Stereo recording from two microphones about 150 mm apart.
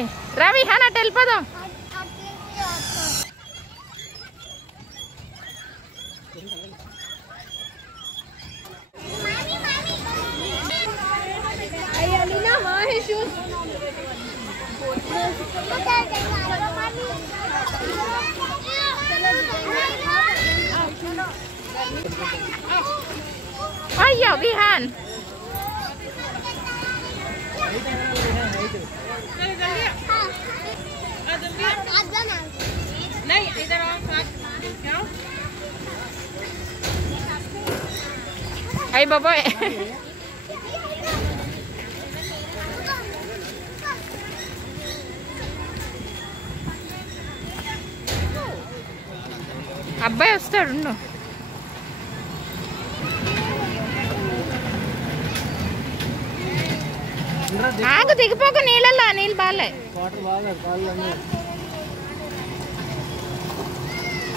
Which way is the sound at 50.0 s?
Centre (ahead or behind).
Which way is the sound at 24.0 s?
15° left (ahead or behind).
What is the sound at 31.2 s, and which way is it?
Speech, 90° left.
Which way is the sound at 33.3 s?
90° left.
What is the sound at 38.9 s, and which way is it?
Speech, 5° left (ahead or behind).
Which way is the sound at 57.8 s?
Centre (ahead or behind).